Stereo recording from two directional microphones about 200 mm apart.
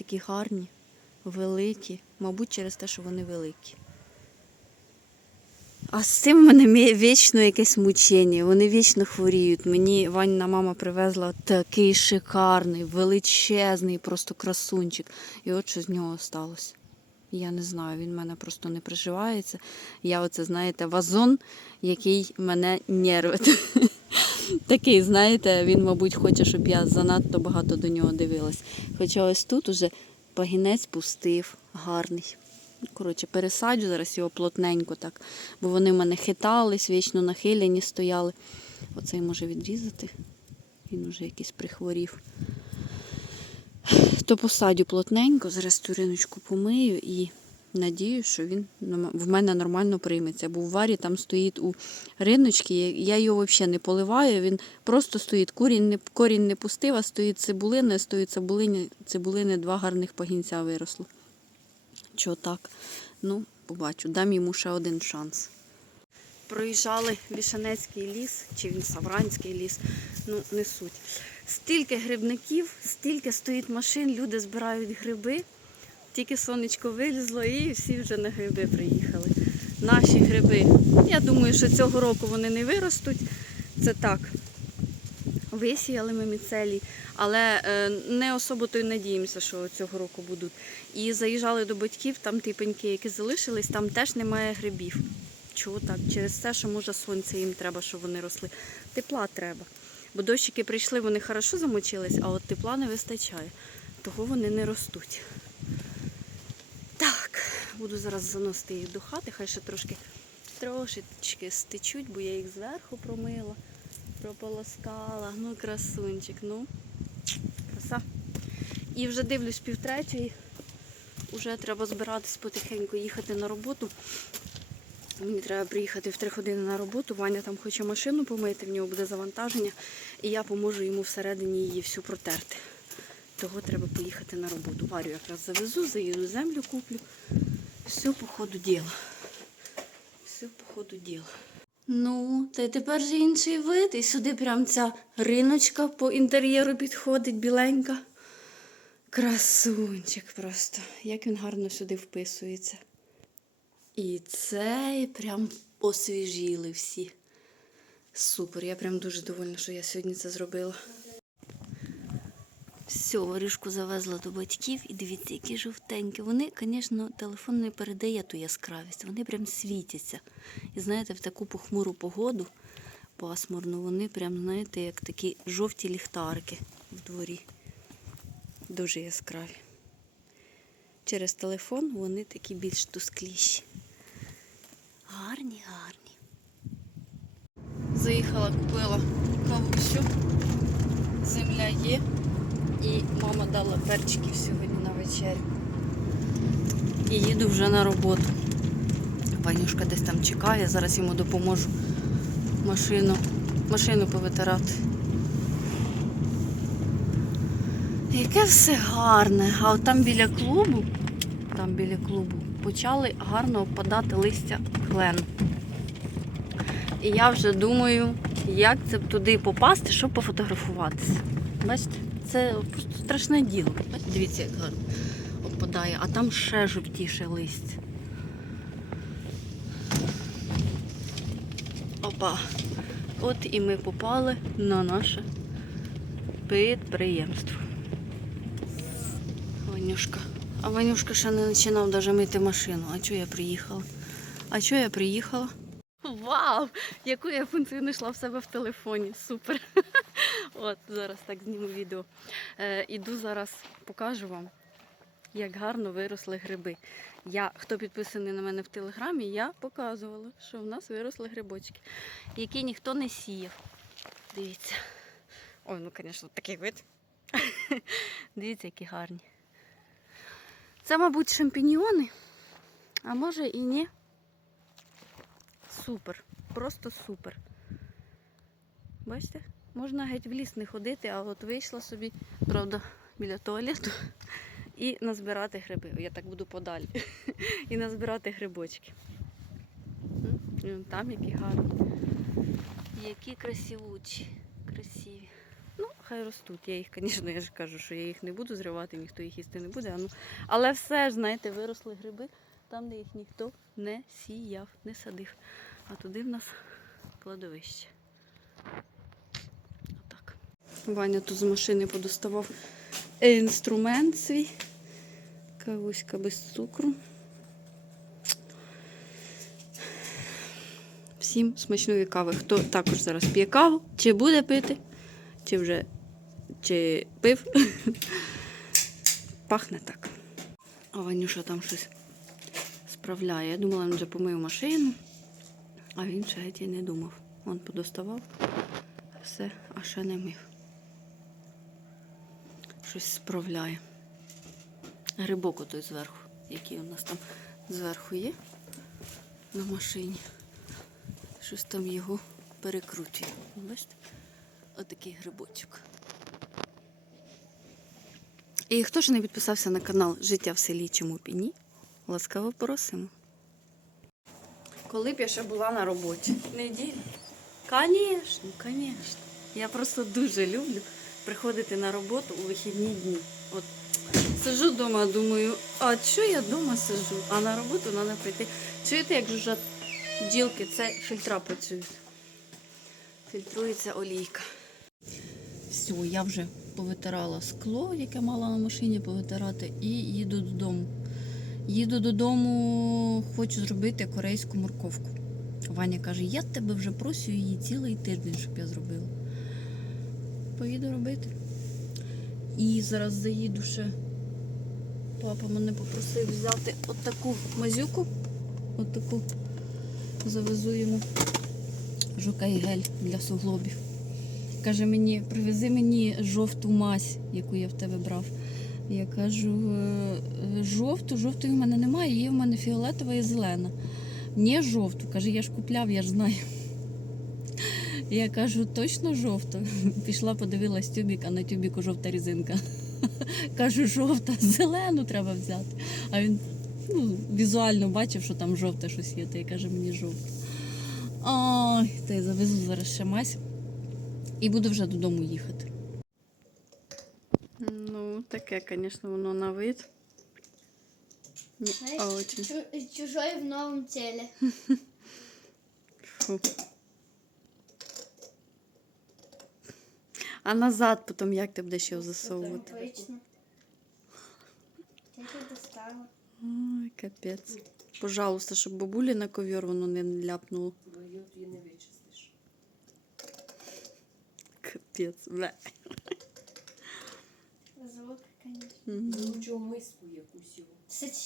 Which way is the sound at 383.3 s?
15° left (ahead or behind).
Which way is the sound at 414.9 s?
10° right (ahead or behind).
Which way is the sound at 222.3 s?
20° left (ahead or behind).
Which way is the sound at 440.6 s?
20° right (ahead or behind).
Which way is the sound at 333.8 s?
10° left (ahead or behind).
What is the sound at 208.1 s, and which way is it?
Speech, 15° left (ahead or behind).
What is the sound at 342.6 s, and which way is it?
Speech, 10° left (ahead or behind).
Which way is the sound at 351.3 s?
20° left (ahead or behind).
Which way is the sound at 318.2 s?
5° left (ahead or behind).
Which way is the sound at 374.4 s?
5° left (ahead or behind).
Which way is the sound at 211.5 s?
15° left (ahead or behind).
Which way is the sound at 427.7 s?
25° right (ahead or behind).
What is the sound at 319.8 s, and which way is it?
Music, 10° left (ahead or behind).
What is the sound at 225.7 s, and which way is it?
Speech, 5° right (ahead or behind).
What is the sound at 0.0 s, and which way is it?
Speech, 5° left (ahead or behind).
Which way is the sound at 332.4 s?
10° left (ahead or behind).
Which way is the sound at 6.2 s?
5° left (ahead or behind).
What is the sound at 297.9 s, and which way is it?
Speech, 10° left (ahead or behind).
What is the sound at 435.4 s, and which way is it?
Speech, 30° right (ahead or behind).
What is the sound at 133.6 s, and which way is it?
Speech, 10° left (ahead or behind).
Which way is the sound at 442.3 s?
25° right (ahead or behind).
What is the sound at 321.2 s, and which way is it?
Speech, 5° left (ahead or behind).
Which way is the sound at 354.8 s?
Centre (ahead or behind).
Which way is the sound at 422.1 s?
Centre (ahead or behind).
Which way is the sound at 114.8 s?
5° right (ahead or behind).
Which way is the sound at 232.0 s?
15° left (ahead or behind).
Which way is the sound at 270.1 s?
5° left (ahead or behind).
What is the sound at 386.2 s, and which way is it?
Speech, centre (ahead or behind).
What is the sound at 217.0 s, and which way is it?
Speech, 20° left (ahead or behind).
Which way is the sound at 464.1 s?
5° left (ahead or behind).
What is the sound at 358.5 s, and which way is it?
Speech, 15° left (ahead or behind).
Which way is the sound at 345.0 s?
5° left (ahead or behind).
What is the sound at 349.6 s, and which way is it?
Speech, 20° left (ahead or behind).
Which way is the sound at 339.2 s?
10° left (ahead or behind).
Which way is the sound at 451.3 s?
25° left (ahead or behind).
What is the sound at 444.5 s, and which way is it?
Speech, 30° right (ahead or behind).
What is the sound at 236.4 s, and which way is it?
Speech, 10° left (ahead or behind).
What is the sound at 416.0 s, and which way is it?
A woman's voice, 30° right (ahead or behind).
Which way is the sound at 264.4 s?
5° left (ahead or behind).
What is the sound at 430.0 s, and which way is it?
A woman's voice, 30° right (ahead or behind).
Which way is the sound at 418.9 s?
5° left (ahead or behind).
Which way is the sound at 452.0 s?
Centre (ahead or behind).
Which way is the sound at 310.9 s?
5° left (ahead or behind).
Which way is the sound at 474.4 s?
5° left (ahead or behind).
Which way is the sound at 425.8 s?
25° right (ahead or behind).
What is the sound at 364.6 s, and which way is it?
Speech, 5° left (ahead or behind).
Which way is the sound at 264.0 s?
15° right (ahead or behind).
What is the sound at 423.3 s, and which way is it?
A woman's voice, 25° right (ahead or behind).